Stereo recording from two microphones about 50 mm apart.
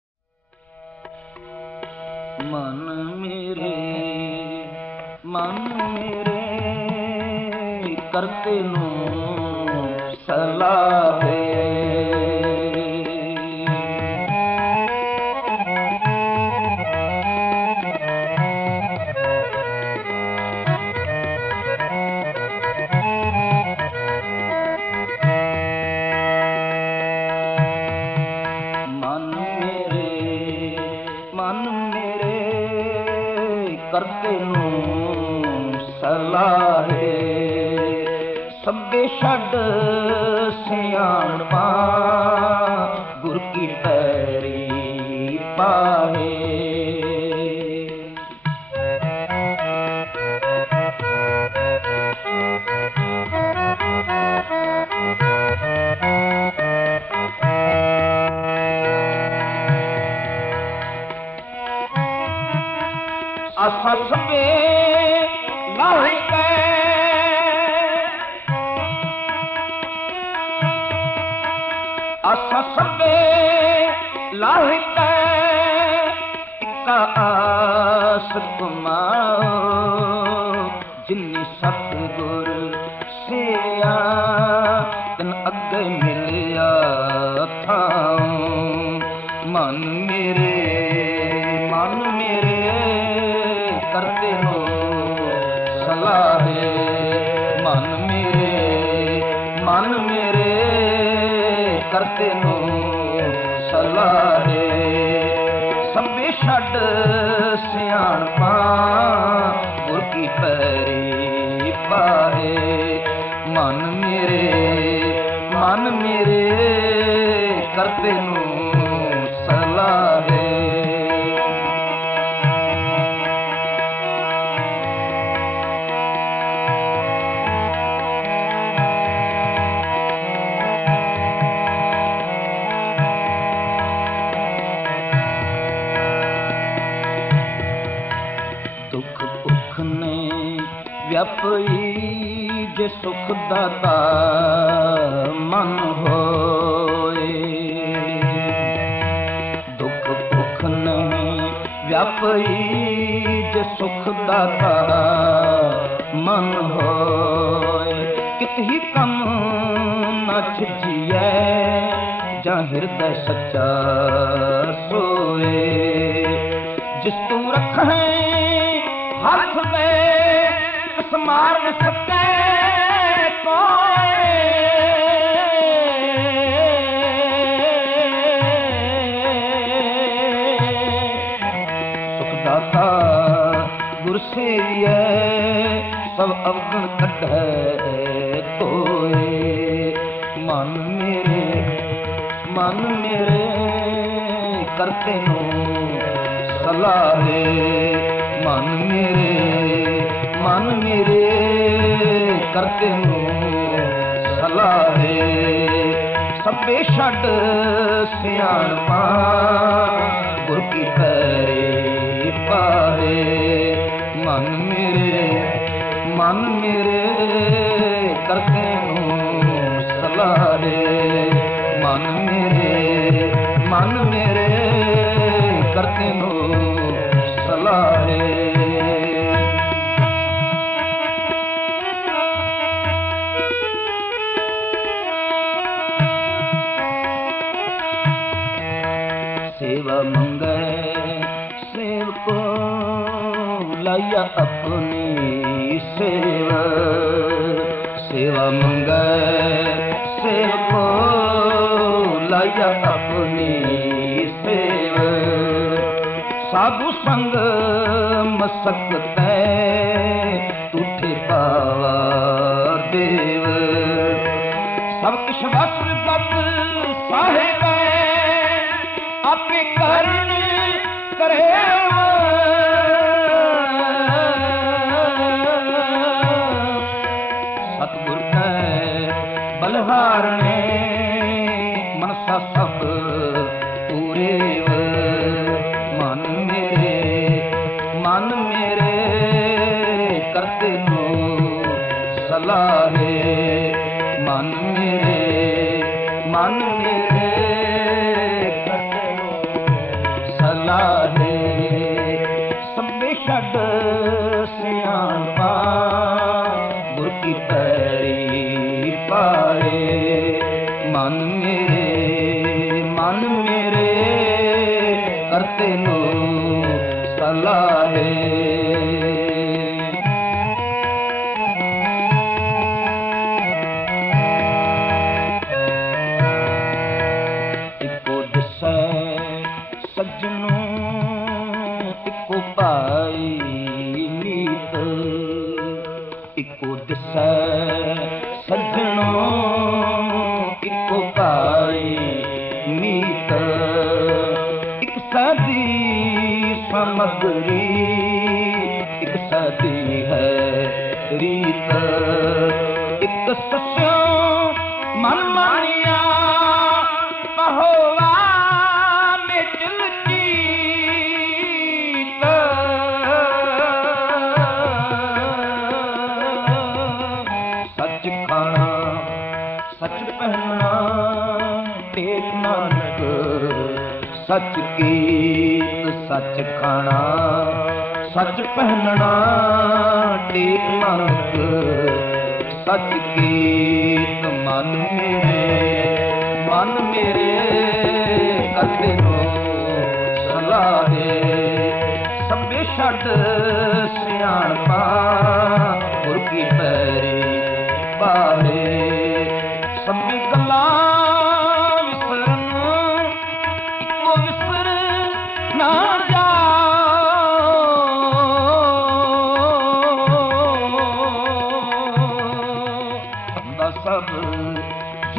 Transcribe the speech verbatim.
मन मेरे मन मेरे करते नू सलाहे करते नू सलाहे सब्बे छड़ सियाणपा गुर की पैरी पाहे आसा सबे लाही के आसा सबे लाही के इक्का आस कुमाओ जिन्नी सतगुर सिया तन अगे मिलिया थाओ मन मेरे मन मेरे करते नो सलाहे मन मेरे मन मेरे करते नो सलाहे सभी छड़ सियाणपा गुर की पैरी पाहे मन मेरे मन मेरे करते नो सलाहे व्यापी जे सुख दाता मन होए दुख भुख नहीं व्यापी जे सुख दाता मन होए कितही कम न छिजिए जा हृदय सच्चा सोए जिस तू रखे हाथ में मार न सके कोई सुखदाता गुर सेविए सब अवगुण कढ़े कोई मन मेरे मन मेरे करते नो सलाहे मन मेरे मन मेरे करते नो सलाहे सब्बे छड़ सियाणपा गुर की पैरी पाहे मन मेरे मन मेरे करते हूँ सलाह रे, मन मेरे मन मेरे करते हूँ सलाह रे। सेवा मंगे सेवको लाया अपनी सेवा, सेवा मंगे सेवको लाया अपनी सेवा। साधु संग मसकते तुठे पावा देव, सब कुछ वसगत साहिब आपे करण करे। सतगुर कै बलहारणे मनसा सब पूरे। मन मेरे मन मेरे करते नो सलाह रे, मन मेरे मन मेरे करते नो सलाह रे। सबे छड सियाणपा गुर की पैरी पाए। मन मेरे मन मेरे करते नो सलाह रे। इको दिसै सज्जनों इको पाई मीत, इको दिसै सज्जनों इको पाई मीत। एक सादी सामग्री एक सादी है रीत, एक सस्यों मन मानिया महोवा में चिलची। सच खाना सच पहनना टेक नानक सच कीत। सच खाना सच पहनना टेक नानक सच कीत। मन मेरे मन मेरे करते नो सलाह रे। सबे छड सियाणपा गुर की पैरी पारे। सबे गल्लां विसरन इको विसर ना जा। बंदा सब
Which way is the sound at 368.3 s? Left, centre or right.
Left.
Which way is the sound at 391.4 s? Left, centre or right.
Left.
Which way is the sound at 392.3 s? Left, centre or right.
Left.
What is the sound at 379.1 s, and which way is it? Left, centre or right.
Music, left.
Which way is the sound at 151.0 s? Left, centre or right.
Centre.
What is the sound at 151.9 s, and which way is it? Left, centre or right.
Music, left.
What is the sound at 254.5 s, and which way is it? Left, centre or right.
Music, left.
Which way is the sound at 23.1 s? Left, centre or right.
Left.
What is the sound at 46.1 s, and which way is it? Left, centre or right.
Music, left.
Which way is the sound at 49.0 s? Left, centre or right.
Left.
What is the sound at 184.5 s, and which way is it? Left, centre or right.
Music, left.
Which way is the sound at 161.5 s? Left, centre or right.
Left.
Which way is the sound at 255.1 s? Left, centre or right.
Left.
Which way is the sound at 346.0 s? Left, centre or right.
Left.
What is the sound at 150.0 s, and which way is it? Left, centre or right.
Music, left.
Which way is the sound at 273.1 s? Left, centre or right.
Left.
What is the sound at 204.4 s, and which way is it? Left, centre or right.
Music, left.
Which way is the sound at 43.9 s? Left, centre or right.
Left.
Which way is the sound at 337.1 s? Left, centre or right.
Left.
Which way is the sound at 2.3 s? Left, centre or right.
Left.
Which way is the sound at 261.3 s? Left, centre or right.
Left.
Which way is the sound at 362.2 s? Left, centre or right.
Left.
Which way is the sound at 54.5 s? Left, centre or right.
Left.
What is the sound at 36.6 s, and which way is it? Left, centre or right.
Music, left.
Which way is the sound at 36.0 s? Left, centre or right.
Left.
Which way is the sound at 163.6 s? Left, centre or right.
Left.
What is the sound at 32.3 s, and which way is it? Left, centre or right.
Music, centre.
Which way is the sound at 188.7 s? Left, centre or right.
Left.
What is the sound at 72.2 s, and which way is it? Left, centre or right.
Music, left.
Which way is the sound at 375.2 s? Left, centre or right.
Left.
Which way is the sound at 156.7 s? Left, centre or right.
Left.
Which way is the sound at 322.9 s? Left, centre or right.
Left.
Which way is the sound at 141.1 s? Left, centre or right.
Left.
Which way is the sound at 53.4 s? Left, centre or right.
Left.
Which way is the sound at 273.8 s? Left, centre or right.
Left.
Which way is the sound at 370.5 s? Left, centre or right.
Left.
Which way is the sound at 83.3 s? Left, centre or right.
Left.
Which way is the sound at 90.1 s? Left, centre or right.
Left.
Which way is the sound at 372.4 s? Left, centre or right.
Left.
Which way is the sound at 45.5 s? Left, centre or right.
Left.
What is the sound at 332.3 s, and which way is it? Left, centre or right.
Music, left.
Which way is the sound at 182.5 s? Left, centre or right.
Left.